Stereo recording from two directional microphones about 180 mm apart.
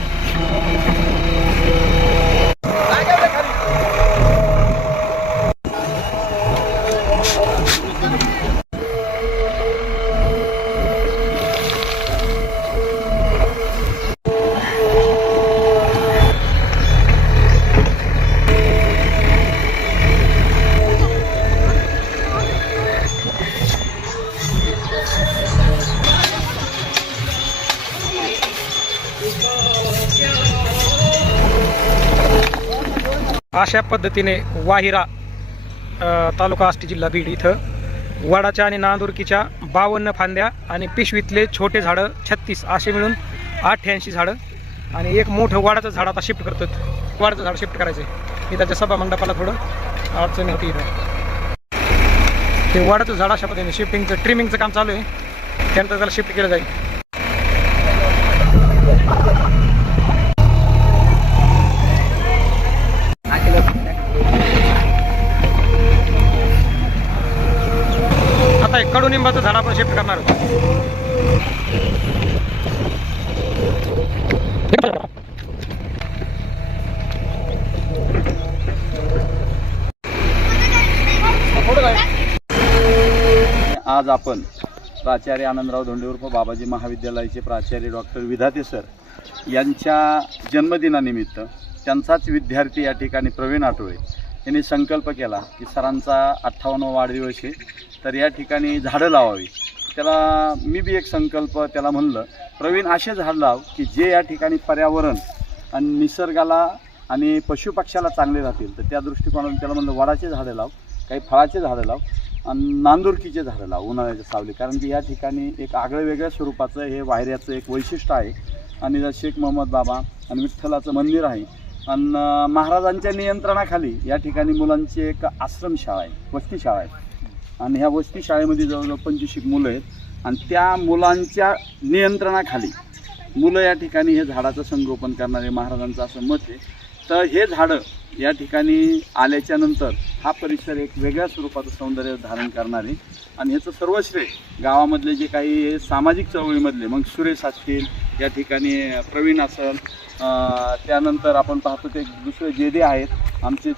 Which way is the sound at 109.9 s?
10° left (ahead or behind).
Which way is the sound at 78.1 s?
50° left (ahead or behind).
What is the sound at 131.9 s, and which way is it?
Speech, centre (ahead or behind).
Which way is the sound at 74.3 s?
5° right (ahead or behind).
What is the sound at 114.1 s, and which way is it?
A man's voice, 15° left (ahead or behind).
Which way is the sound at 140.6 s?
Centre (ahead or behind).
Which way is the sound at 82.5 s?
50° right (ahead or behind).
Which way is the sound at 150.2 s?
Centre (ahead or behind).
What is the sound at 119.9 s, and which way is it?
A man's voice, centre (ahead or behind).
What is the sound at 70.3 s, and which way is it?
Speech, 40° left (ahead or behind).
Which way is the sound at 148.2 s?
70° right (ahead or behind).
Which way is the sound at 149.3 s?
45° right (ahead or behind).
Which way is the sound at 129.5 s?
Centre (ahead or behind).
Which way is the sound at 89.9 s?
5° right (ahead or behind).